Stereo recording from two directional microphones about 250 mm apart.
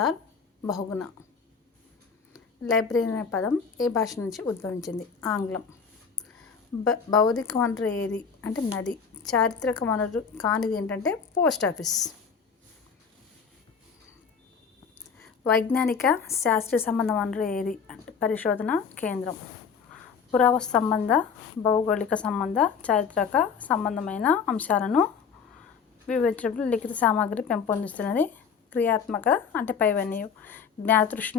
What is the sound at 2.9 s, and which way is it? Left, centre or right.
A woman's voice, centre.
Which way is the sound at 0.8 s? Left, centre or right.
Centre.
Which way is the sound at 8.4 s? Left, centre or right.
Centre.